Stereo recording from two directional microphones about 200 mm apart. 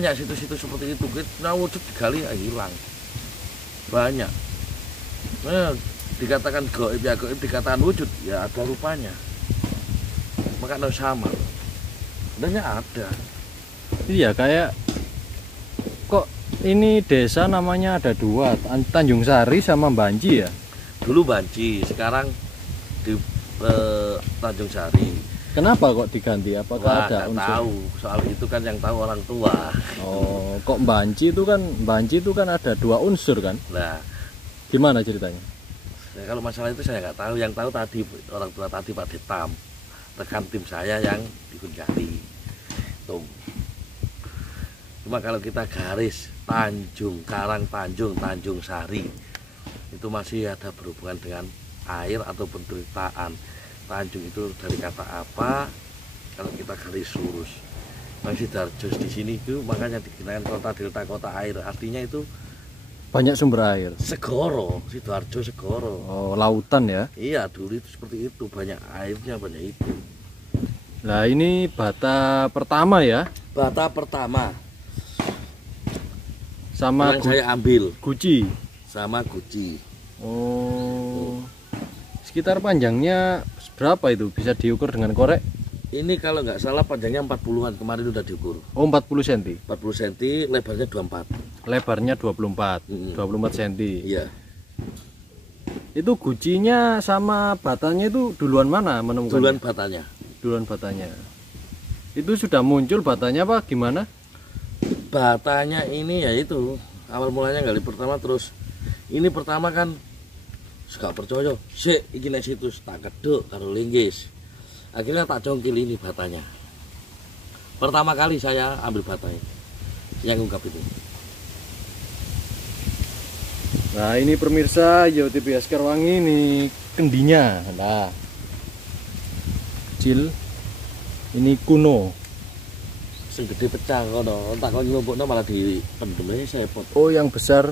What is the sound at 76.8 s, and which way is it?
Speech, 5° right (ahead or behind).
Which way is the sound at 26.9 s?
5° right (ahead or behind).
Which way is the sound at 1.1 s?
5° right (ahead or behind).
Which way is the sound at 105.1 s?
20° left (ahead or behind).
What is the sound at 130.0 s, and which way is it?
Speech, 20° right (ahead or behind).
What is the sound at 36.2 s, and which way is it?
Speech, centre (ahead or behind).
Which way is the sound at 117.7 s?
30° left (ahead or behind).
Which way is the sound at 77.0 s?
20° left (ahead or behind).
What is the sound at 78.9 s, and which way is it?
Speech, 20° left (ahead or behind).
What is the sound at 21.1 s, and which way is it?
Speech, 5° right (ahead or behind).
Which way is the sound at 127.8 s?
25° right (ahead or behind).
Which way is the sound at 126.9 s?
45° right (ahead or behind).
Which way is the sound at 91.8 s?
Centre (ahead or behind).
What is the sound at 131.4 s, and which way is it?
Speech, 30° right (ahead or behind).